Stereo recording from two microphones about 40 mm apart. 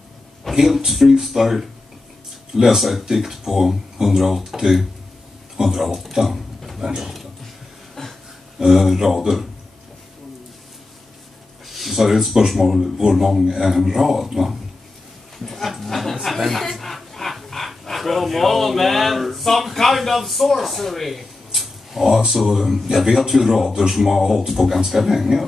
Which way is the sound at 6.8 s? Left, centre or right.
Centre.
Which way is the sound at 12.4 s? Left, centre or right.
Centre.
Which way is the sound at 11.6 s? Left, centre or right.
Centre.